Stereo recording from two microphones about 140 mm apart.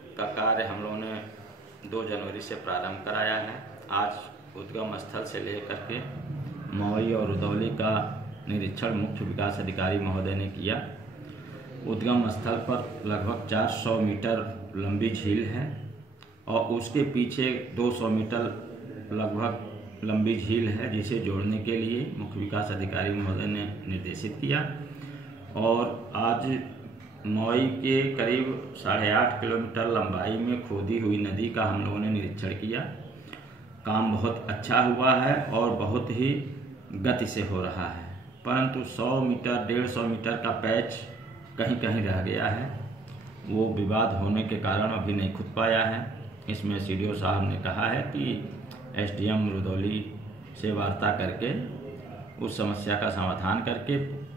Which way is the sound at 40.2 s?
15° left (ahead or behind).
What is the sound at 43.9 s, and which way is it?
Speech, 15° left (ahead or behind).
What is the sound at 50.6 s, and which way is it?
Speech, 15° left (ahead or behind).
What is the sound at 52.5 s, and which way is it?
Speech, 15° left (ahead or behind).